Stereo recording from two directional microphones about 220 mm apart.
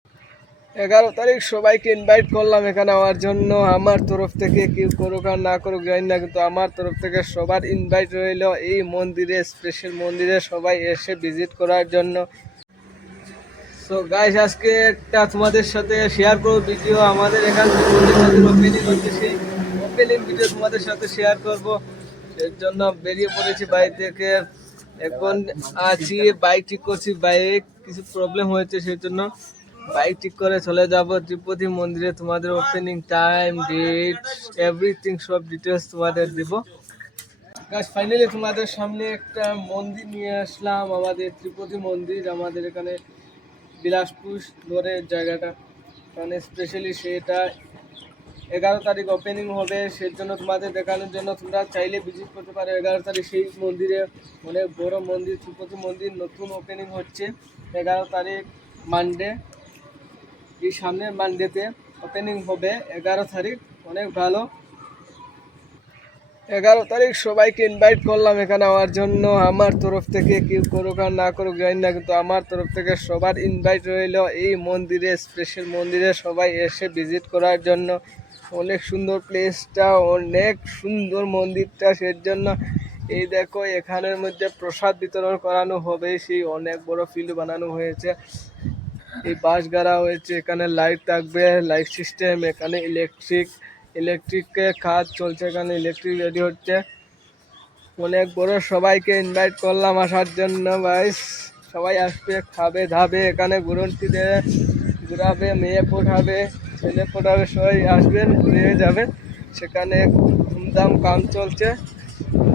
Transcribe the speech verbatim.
এগারো তারিখ সবাইকে ইনভাইট করলাম এখানে আমার জন্য। আমার তরফ থেকে কেউ করুক আর না করুক জানি না, কিন্তু আমার তরফ থেকে সবার ইনভাইট রইল এই মন্দিরে, স্পেশাল মন্দিরে সবাই এসে ভিজিট করার জন্য। সো গাইস, আজকে একটা তোমাদের সাথে শেয়ার করব ভিডিও। আমাদের এখান থেকে ওপেনিং হচ্ছে, সেই ওপেনিং ভিডিও তোমাদের সাথে শেয়ার করব। এর জন্য বেরিয়ে পড়েছি বাড়ি থেকে। এখন আছি, বাইক ঠিক করছি, বাইক কিছু প্রবলেম হয়েছে, সেই জন্য বাইক ঠিক করে চলে যাব তিরুপতি মন্দিরে। তোমাদের ওপেনিং টাইম, ডেট, এভরিথিং সব ডিটেলস তোমাদের দিব। গাইস, ফাইনালি তোমাদের সামনে একটা মন্দির নিয়ে আসলাম, আমাদের তিরুপতি মন্দির। আমাদের এখানে বিলাসপুর ধরে জায়গাটা, মানে স্পেশালি সেটা এগারো তারিখ ওপেনিং হবে, সেই জন্য তোমাদের দেখানোর জন্য। তোমরা চাইলে ভিজিট করতে পারো এগারো তারিখ সেই মন্দিরে। অনেক বড় মন্দির, তিরুপতি মন্দির নতুন ওপেনিং হচ্ছে এগারো তারিখ মানডে। এই সামনের মানডেতে ওপেনিং হবে এগারো তারিখ, অনেক ভালো। এগারো তারিখ সবাইকে ইনভাইট করলাম এখানে আমার জন্য। আমার তরফ থেকে কেউ করুক আর না করুক জানি না, কিন্তু আমার তরফ থেকে সবার ইনভাইট রইল এই মন্দিরে, স্পেশাল মন্দিরে সবাই এসে ভিজিট করার জন্য। অনেক সুন্দর প্লেসটা, অনেক সুন্দর মন্দিরটা, সেই জন্য এই দেখো এখানের মধ্যে প্রসাদ বিতরণ করানো হবে। সেই অনেক বড় ফিল্ড বানানো হয়েছে, এই বাস গাড়া হয়েছে, এখানে লাইট থাকবে, লাইট সিস্টেম, এখানে ইলেকট্রিক ইলেকট্রিকের কাজ চলছে, এখানে ইলেকট্রিক রেডি হচ্ছে। অনেক বড়, সবাইকে ইনভাইট করলাম আসার জন্য। ভাইস সবাই আসবে, খাবে ধাবে, এখানে ঘুরন্তি দেবে, ঘুরাবে, মেয়ে পড়াবে, ছেলে পড়াবে, সবাই আসবেন, ঘুরে যাবেন। সেখানে ধুমধাম কাম চলছে।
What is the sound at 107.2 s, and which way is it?
Speech, 15° left (ahead or behind).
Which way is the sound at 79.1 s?
15° left (ahead or behind).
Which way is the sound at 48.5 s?
5° right (ahead or behind).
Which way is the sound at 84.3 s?
10° right (ahead or behind).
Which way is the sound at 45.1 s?
5° left (ahead or behind).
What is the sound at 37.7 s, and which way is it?
Speech, 5° left (ahead or behind).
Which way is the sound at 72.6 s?
5° right (ahead or behind).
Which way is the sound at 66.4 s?
15° left (ahead or behind).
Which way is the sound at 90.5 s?
10° left (ahead or behind).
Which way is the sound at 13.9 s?
20° left (ahead or behind).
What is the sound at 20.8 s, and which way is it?
A man's voice, 20° left (ahead or behind).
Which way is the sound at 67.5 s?
15° left (ahead or behind).